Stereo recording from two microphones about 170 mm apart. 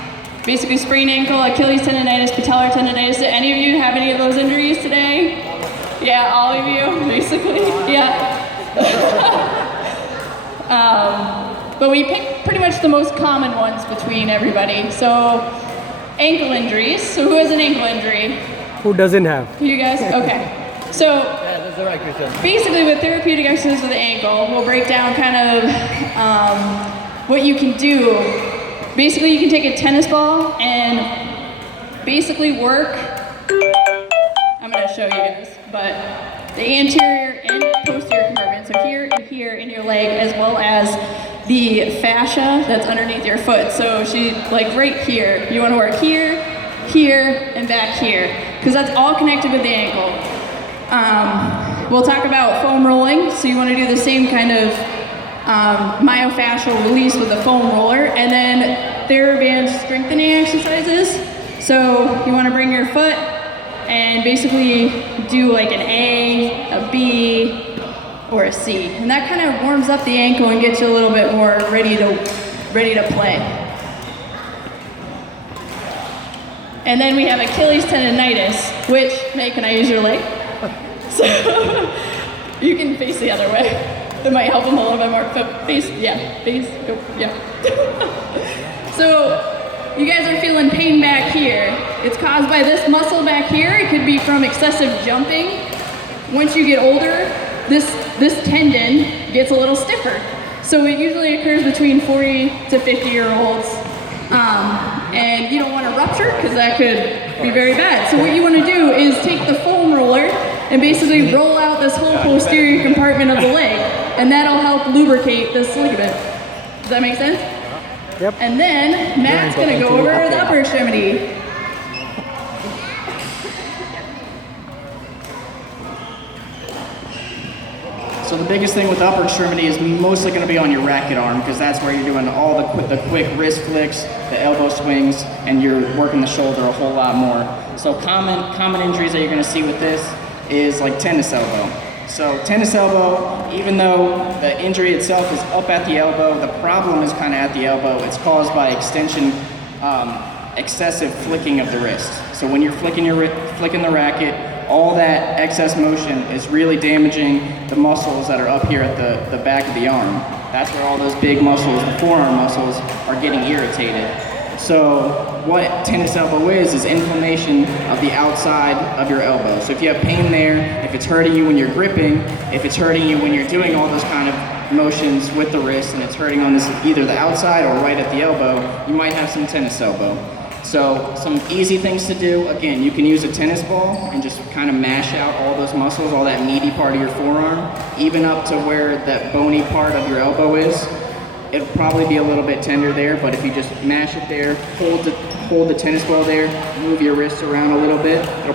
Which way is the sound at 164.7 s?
60° right (ahead or behind).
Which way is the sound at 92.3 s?
60° right (ahead or behind).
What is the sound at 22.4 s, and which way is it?
A woman's voice, 45° right (ahead or behind).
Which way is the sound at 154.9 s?
50° right (ahead or behind).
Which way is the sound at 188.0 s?
55° right (ahead or behind).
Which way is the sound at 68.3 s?
50° right (ahead or behind).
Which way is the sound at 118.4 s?
55° right (ahead or behind).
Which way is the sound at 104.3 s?
60° right (ahead or behind).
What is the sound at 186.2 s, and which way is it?
Speech, 55° right (ahead or behind).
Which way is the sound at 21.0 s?
40° right (ahead or behind).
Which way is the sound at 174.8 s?
55° right (ahead or behind).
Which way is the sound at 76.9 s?
45° right (ahead or behind).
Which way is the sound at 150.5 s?
50° right (ahead or behind).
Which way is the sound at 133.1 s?
50° right (ahead or behind).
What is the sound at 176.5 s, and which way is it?
Speech, 50° right (ahead or behind).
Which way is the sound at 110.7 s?
60° right (ahead or behind).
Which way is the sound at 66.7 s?
50° right (ahead or behind).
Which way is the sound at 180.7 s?
55° right (ahead or behind).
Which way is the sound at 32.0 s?
45° right (ahead or behind).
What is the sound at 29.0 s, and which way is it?
A woman's voice, 45° right (ahead or behind).